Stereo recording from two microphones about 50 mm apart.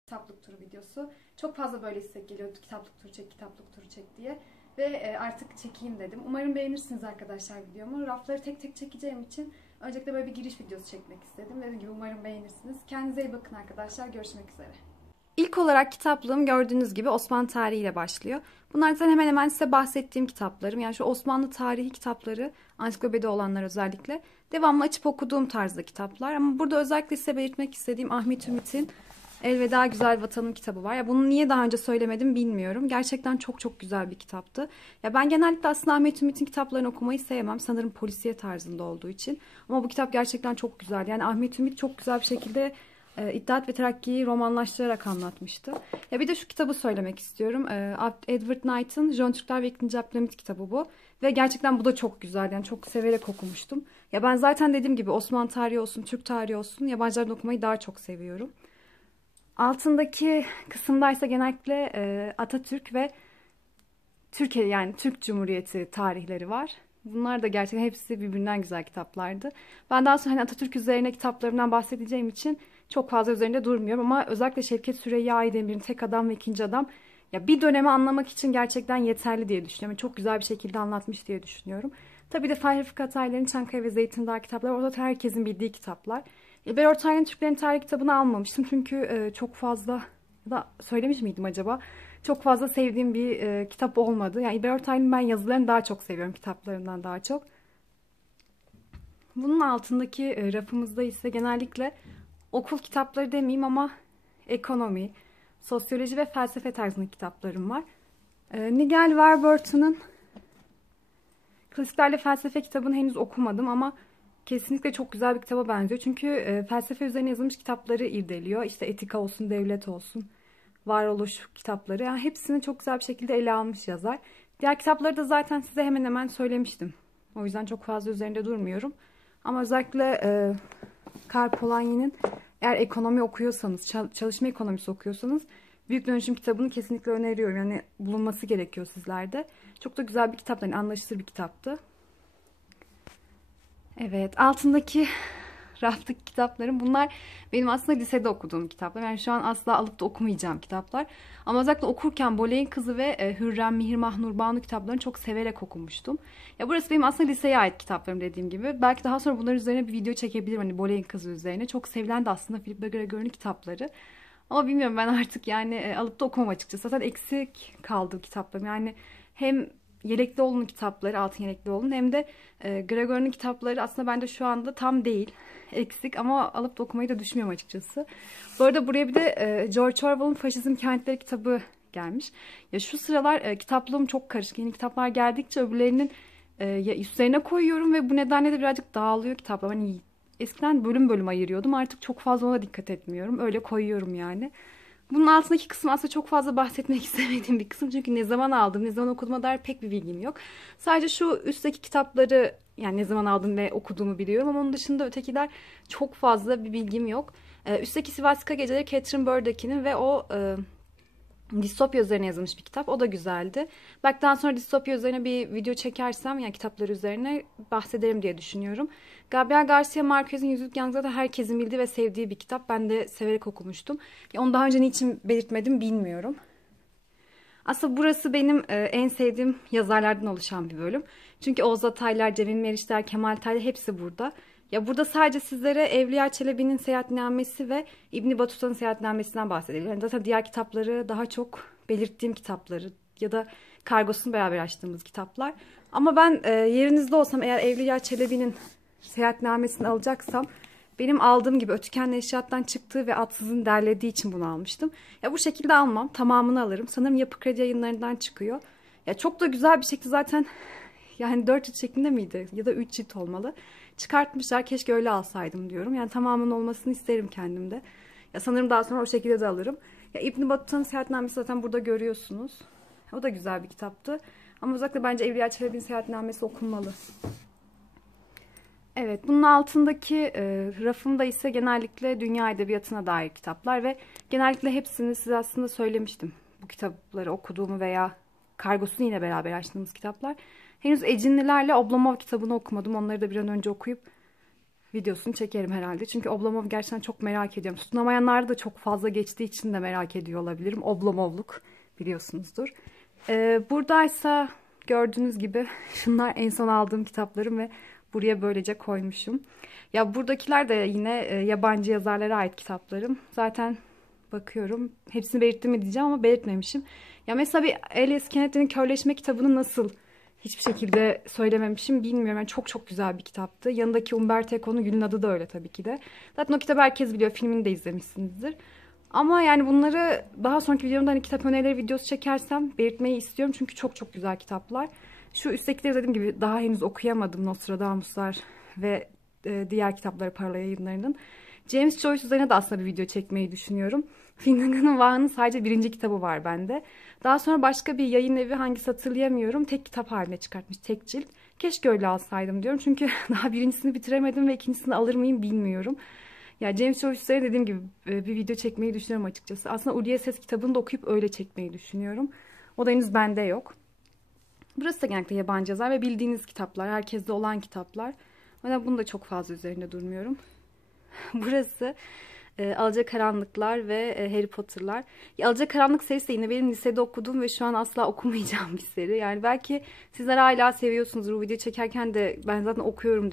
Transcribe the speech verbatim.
kitaplık turu videosu. Çok fazla böyle istek geliyordu. Kitaplık turu çek, kitaplık turu çek diye. Ve artık çekeyim dedim. Umarım beğenirsiniz arkadaşlar videomu. Rafları tek tek çekeceğim için öncelikle böyle bir giriş videosu çekmek istedim. Dediğim gibi umarım beğenirsiniz. Kendinize iyi bakın arkadaşlar. Görüşmek üzere. İlk olarak kitaplığım gördüğünüz gibi Osmanlı tarihiyle başlıyor. Bunlar zaten hemen hemen size bahsettiğim kitaplarım. Yani şu Osmanlı tarihi kitapları, ansiklopedi olanlar özellikle, devamlı açıp okuduğum tarzda kitaplar. Ama burada özellikle size belirtmek istediğim Ahmet Ümit'in Elveda Güzel Vatanım kitabı var. Ya bunu niye daha önce söylemedim bilmiyorum. Gerçekten çok çok güzel bir kitaptı. Ya ben genellikle aslında Ahmet Ümit'in kitaplarını okumayı sevmem. Sanırım polisiye tarzında olduğu için. Ama bu kitap gerçekten çok güzel. Yani Ahmet Ümit çok güzel bir şekilde e, İttihat ve Terakki'yi romanlaştırarak anlatmıştı. Ya bir de şu kitabı söylemek istiyorum. E, Edward Knight'ın Jön Türkler ve ikinci. Abdülhamit kitabı bu. Ve gerçekten bu da çok güzel. Yani çok severek okumuştum. Ya ben zaten dediğim gibi Osmanlı tarihi olsun, Türk tarihi olsun, yabancılardan okumayı daha çok seviyorum. Altındaki kısımdaysa genellikle e, Atatürk ve Türkiye, yani Türk Cumhuriyeti tarihleri var. Bunlar da gerçekten hepsi birbirinden güzel kitaplardı. Ben daha sonra hani Atatürk üzerine kitaplarımdan bahsedeceğim için çok fazla üzerinde durmuyorum. Ama özellikle Şevket Süreyya Aydemir'in Tek Adam ve İkinci Adam ya bir dönemi anlamak için gerçekten yeterli diye düşünüyorum. Çok güzel bir şekilde anlatmış diye düşünüyorum. Tabii de Fahri Rıfkı Ataylar'ın Çankaya ve Zeytin Dağı kitapları, orada herkesin bildiği kitaplar. İlber Ortaylı'nın Türklerin Tarihi kitabını almamıştım. Çünkü çok fazla, ya da söylemiş miydim acaba? Çok fazla sevdiğim bir e, kitap olmadı. Yani İlber Ortaylı'nın ben yazılarını daha çok seviyorum, kitaplarından daha çok. Bunun altındaki e, rafımızda ise genellikle okul kitapları demeyeyim ama ekonomi, sosyoloji ve felsefe tarzında kitaplarım var. E, Nigel Warburton'un Klasiklerle Felsefe kitabını henüz okumadım ama kesinlikle çok güzel bir kitaba benziyor. Çünkü e, felsefe üzerine yazılmış kitapları irdeliyor. İşte etika olsun, devlet olsun, varoluş kitapları. Yani hepsini çok güzel bir şekilde ele almış yazar. Diğer kitapları da zaten size hemen hemen söylemiştim. O yüzden çok fazla üzerinde durmuyorum. Ama özellikle e, Karl Polanyi'nin eğer ekonomi okuyorsanız, çalışma ekonomisi okuyorsanız Büyük Dönüşüm kitabını kesinlikle öneriyorum. Yani bulunması gerekiyor sizlerde. Çok da güzel bir kitap, yani anlaşılır bir kitaptı. Evet, altındaki raftaki kitaplarım, bunlar benim aslında lisede okuduğum kitaplar. Yani şu an asla alıp da okumayacağım kitaplar. Ama özellikle okurken Boleyn Kızı ve Hürrem, Mihir, Mahnur, Banu kitaplarını çok severek okumuştum. Ya burası benim aslında liseye ait kitaplarım dediğim gibi. Belki daha sonra bunların üzerine bir video çekebilirim. Hani Boleyn Kızı üzerine. Çok sevilen de aslında Philip Gregory'nin kitapları. Ama bilmiyorum, ben artık yani alıp da okumam açıkçası. Zaten eksik kaldı kitaplarım. Yani hem Yeleklioğlu'nun kitapları, Altın Yeleklioğlu'nun, hem de e, Gregory'nin kitapları aslında bende şu anda tam değil. Eksik ama alıp da okumayı da düşünmüyorum açıkçası. Bu arada buraya bir de e, George Orwell'ın Faşizm Kentleri kitabı gelmiş. Ya şu sıralar e, kitaplığım çok karışık. Yeni kitaplar geldikçe öbürlerinin e, ya üstlerine koyuyorum ve bu nedenle de birazcık dağılıyor kitaplar. Hani eskiden bölüm bölüm ayırıyordum. Artık çok fazla ona dikkat etmiyorum. Öyle koyuyorum yani. Bunun altındaki kısım aslında çok fazla bahsetmek istemediğim bir kısım. Çünkü ne zaman aldım, ne zaman okuduğuma dair pek bir bilgim yok. Sadece şu üstteki kitapları yani ne zaman aldım ve okuduğumu biliyorum. Ama onun dışında ötekiler çok fazla bir bilgim yok. Ee, üstteki Sivastika Geceleri Catherine Burdaky'nin ve o e, Distopya üzerine yazılmış bir kitap. O da güzeldi. Belki daha sonra distopya üzerine bir video çekersem, yani kitapları üzerine bahsederim diye düşünüyorum. Gabriel Garcia Marquez'in Yüzük Yang'da da herkesin bildiği ve sevdiği bir kitap. Ben de severek okumuştum. Onu daha önce niçin belirtmedim bilmiyorum. Aslında burası benim en sevdiğim yazarlardan oluşan bir bölüm. Çünkü Oğuz Ataylar, Cemil Meriçler, Kemal Tahirler hepsi burada. Ya burada sadece sizlere Evliya Çelebi'nin Seyahatnamesi ve İbn Battuta'nın Seyahatnamesi'nden bahsedelim. Yani zaten diğer kitapları daha çok belirttiğim kitapları ya da kargosunu beraber açtığımız kitaplar. Ama ben e, yerinizde olsam, eğer Evliya Çelebi'nin Seyahatnamesini alacaksam, benim aldığım gibi Ötüken Neşriyat'tan çıktığı ve Atsız'ın derlediği için bunu almıştım. Ya bu şekilde almam, tamamını alırım. Sanırım Yapı Kredi Yayınları'ndan çıkıyor. Ya çok da güzel bir şekilde zaten, yani dört cilt şeklinde miydi ya da üç cilt olmalı. Çıkartmışlar, keşke öyle alsaydım diyorum. Yani tamamının olmasını isterim kendimde. Ya sanırım daha sonra o şekilde de alırım. Ya İbn Battuta'nın Seyahatnamesi zaten burada görüyorsunuz. O da güzel bir kitaptı. Ama özellikle bence Evliya Çelebi'nin Seyahatnamesi okunmalı. Evet, bunun altındaki e, rafımda ise genellikle dünya edebiyatına dair kitaplar ve genellikle hepsini size aslında söylemiştim. Bu kitapları okuduğumu veya kargosunu yine beraber açtığımız kitaplar. Henüz Ecinlilerle Oblomov kitabını okumadım. Onları da bir an önce okuyup videosunu çekerim herhalde. Çünkü Oblomov gerçekten çok merak ediyorum. Tutunamayanlar da çok fazla geçtiği için de merak ediyor olabilirim. Oblomovluk biliyorsunuzdur. Ee, buradaysa gördüğünüz gibi şunlar en son aldığım kitaplarım ve buraya böylece koymuşum. Ya buradakiler de yine e, yabancı yazarlara ait kitaplarım. Zaten bakıyorum. Hepsini belirttim mi diyeceğim ama belirtmemişim. Ya mesela bir Elias Kennedy'nin Körleşme kitabını nasıl hiçbir şekilde söylememişim bilmiyorum. Yani çok çok güzel bir kitaptı. Yanındaki Umberto Eco'nun Gül'ün adı da öyle tabii ki de. Zaten o kitabı herkes biliyor. Filmini de izlemişsinizdir. Ama yani bunları daha sonraki videomda hani kitap önerileri videosu çekersem belirtmeyi istiyorum. Çünkü çok çok güzel kitaplar. Şu üsttekileri dediğim gibi daha henüz okuyamadım. Nostradamuslar ve e, diğer kitapları Parla Yayınları'nın. James Joyce üzerine de aslında bir video çekmeyi düşünüyorum. Finnegan'ın Vahı'nın sadece birinci kitabı var bende. Daha sonra başka bir yayın evi, hangisi hatırlayamıyorum, tek kitap haline çıkartmış, tek cilt. Keşke öyle alsaydım diyorum. Çünkü daha birincisini bitiremedim ve ikincisini alır mıyım bilmiyorum. Ya James Joyce üzerine dediğim gibi bir video çekmeyi düşünüyorum açıkçası. Aslında Ulysses kitabını da okuyup öyle çekmeyi düşünüyorum. O da henüz bende yok. Burası da genellikle yabancı yazar ve bildiğiniz kitaplar, herkeste olan kitaplar. O yüzden bunu da çok fazla üzerinde durmuyorum. Burası e, Alacakaranlıklar ve e, Harry Potter'lar. Alacakaranlık serisi de yine benim lisede okuduğum ve şu an asla okumayacağım bir seri. Yani belki sizler hala seviyorsunuzdur. Bu videoyu çekerken de ben zaten okuyorum diyorum.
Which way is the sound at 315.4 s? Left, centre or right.
Centre.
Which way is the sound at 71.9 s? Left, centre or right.
Left.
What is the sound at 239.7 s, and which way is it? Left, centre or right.
A woman's voice, centre.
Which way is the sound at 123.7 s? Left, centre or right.
Left.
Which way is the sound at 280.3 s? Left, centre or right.
Left.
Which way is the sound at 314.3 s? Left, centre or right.
Left.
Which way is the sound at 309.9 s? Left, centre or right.
Centre.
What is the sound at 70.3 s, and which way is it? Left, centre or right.
Speech, left.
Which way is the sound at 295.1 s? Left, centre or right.
Left.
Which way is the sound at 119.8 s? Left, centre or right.
Left.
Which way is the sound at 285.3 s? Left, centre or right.
Centre.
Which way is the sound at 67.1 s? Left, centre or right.
Centre.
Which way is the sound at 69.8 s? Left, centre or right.
Centre.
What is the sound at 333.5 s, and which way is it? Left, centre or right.
Speech, centre.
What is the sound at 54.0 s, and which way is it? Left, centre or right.
A woman's voice, left.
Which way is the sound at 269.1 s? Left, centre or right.
Left.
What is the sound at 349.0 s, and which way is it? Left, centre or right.
A woman's voice, left.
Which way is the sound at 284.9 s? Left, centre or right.
Centre.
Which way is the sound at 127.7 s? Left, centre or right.
Centre.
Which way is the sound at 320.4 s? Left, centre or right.
Left.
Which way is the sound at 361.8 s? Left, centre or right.
Left.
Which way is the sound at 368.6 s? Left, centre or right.
Left.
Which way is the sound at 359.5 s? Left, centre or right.
Left.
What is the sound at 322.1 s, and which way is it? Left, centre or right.
Speech, centre.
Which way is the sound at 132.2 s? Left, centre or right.
Left.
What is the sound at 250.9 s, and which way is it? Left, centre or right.
Speech, left.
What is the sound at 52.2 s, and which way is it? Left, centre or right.
Speech, left.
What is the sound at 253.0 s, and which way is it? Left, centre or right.
A woman's voice, centre.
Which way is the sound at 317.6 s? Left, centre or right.
Centre.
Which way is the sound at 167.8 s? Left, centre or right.
Left.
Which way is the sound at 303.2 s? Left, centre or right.
Left.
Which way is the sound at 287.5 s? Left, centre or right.
Centre.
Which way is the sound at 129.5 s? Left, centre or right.
Left.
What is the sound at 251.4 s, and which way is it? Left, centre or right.
Speech, centre.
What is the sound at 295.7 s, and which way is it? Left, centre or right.
A woman's voice, left.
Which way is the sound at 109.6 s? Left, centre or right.
Left.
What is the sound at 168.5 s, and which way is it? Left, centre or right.
Speech, left.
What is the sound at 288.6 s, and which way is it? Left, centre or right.
A woman's voice, left.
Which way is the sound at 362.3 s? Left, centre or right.
Left.